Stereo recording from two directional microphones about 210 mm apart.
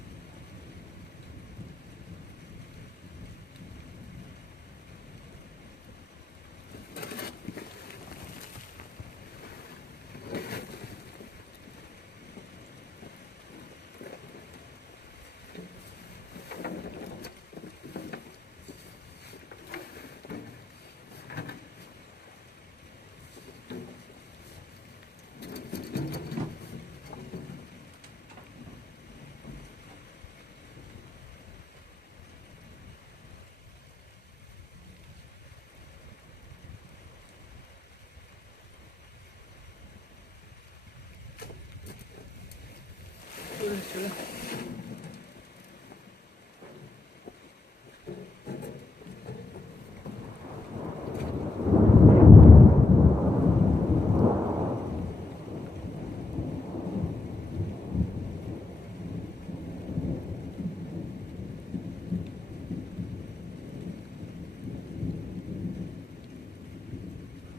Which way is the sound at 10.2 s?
50° left (ahead or behind).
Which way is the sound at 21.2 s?
50° left (ahead or behind).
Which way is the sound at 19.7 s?
50° left (ahead or behind).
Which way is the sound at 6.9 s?
45° left (ahead or behind).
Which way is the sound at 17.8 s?
55° left (ahead or behind).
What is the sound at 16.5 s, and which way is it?
Boat, 50° left (ahead or behind).